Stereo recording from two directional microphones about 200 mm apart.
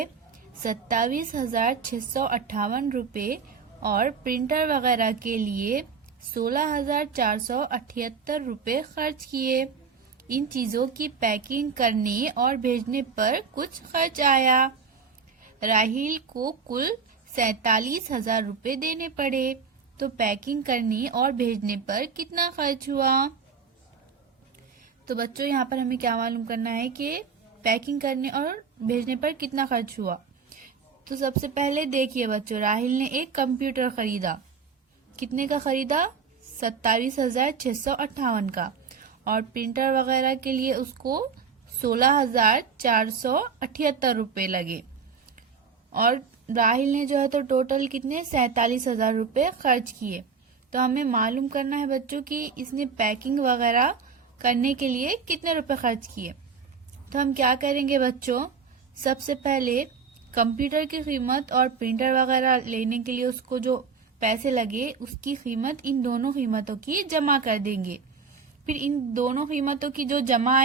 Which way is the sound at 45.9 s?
45° right (ahead or behind).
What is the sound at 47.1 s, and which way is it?
A woman's voice, 40° right (ahead or behind).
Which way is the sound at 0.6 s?
40° right (ahead or behind).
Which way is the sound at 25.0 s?
45° right (ahead or behind).